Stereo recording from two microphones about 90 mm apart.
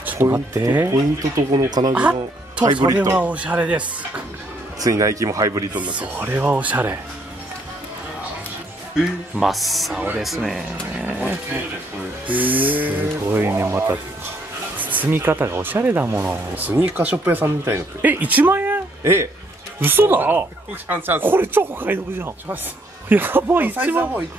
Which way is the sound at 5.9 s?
20° right (ahead or behind).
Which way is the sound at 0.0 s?
25° right (ahead or behind).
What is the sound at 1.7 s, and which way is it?
Speech, 50° right (ahead or behind).